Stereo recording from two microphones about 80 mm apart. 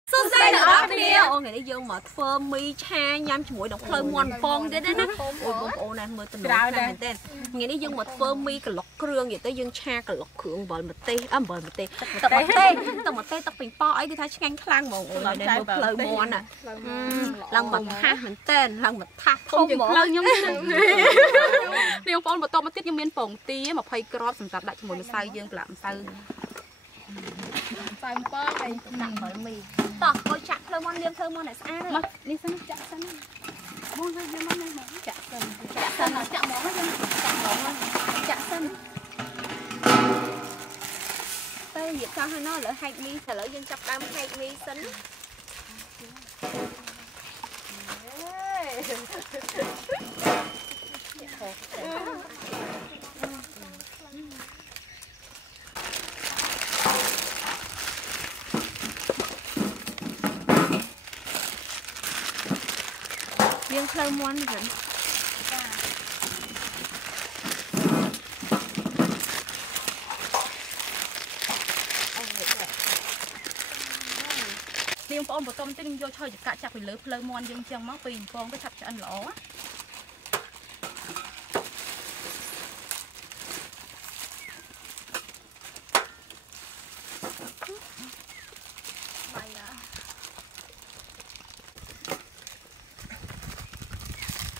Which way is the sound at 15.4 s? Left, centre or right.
Left.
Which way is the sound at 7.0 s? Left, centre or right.
Centre.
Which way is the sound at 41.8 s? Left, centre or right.
Centre.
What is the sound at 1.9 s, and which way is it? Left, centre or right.
Speech, centre.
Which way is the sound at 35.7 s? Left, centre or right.
Centre.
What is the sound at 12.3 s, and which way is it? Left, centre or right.
A woman's voice, left.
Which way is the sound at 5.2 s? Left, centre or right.
Centre.